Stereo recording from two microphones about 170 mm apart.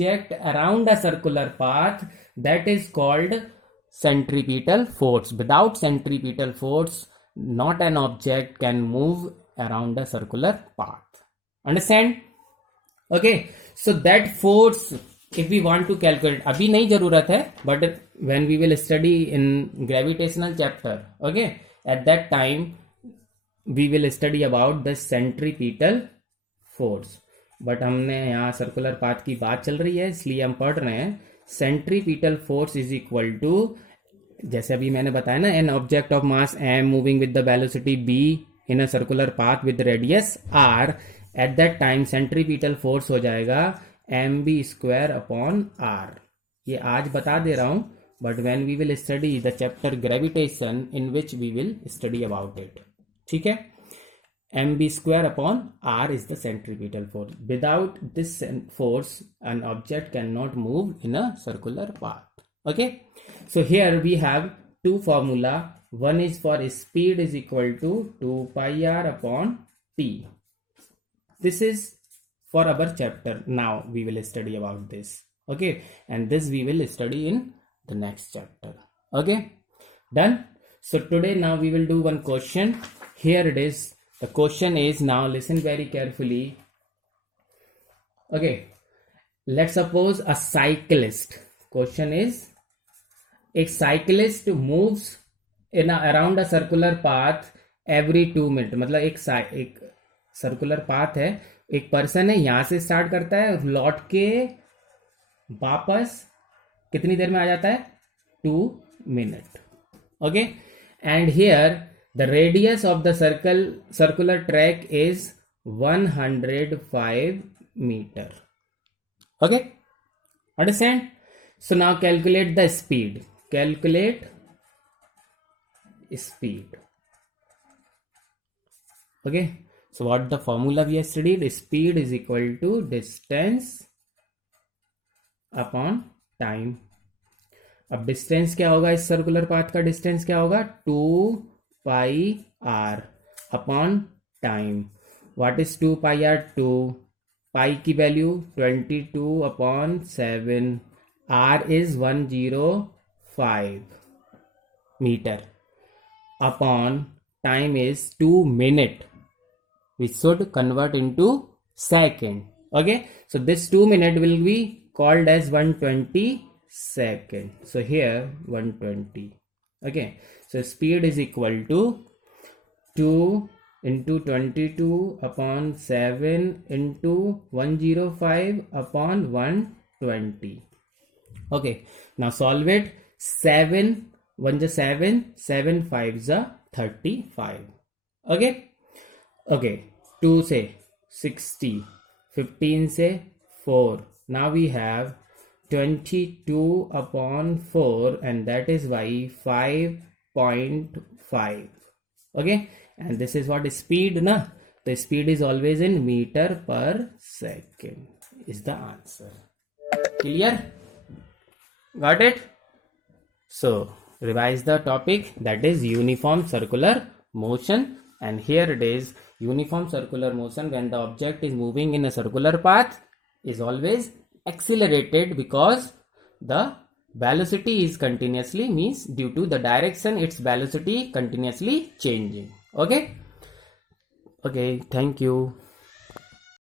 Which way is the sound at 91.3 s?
65° right (ahead or behind).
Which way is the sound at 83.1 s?
50° right (ahead or behind).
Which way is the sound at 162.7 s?
45° right (ahead or behind).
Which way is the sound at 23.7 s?
55° right (ahead or behind).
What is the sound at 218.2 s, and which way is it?
Speech, 20° right (ahead or behind).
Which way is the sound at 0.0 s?
35° right (ahead or behind).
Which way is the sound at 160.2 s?
25° right (ahead or behind).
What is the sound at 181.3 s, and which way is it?
Speech, 40° right (ahead or behind).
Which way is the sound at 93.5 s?
65° right (ahead or behind).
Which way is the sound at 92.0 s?
65° right (ahead or behind).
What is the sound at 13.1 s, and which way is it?
Speech, 50° right (ahead or behind).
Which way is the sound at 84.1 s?
40° right (ahead or behind).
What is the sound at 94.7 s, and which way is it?
Speech, 65° right (ahead or behind).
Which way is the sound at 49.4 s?
40° right (ahead or behind).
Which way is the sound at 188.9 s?
50° right (ahead or behind).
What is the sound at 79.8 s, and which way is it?
Speech, 45° right (ahead or behind).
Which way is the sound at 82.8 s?
20° right (ahead or behind).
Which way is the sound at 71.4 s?
50° right (ahead or behind).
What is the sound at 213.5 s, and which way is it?
Speech, 20° right (ahead or behind).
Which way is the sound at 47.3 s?
65° right (ahead or behind).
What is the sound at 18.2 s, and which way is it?
Speech, 55° right (ahead or behind).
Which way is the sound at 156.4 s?
55° right (ahead or behind).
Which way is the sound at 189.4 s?
55° right (ahead or behind).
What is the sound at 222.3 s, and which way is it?
Speech, 20° right (ahead or behind).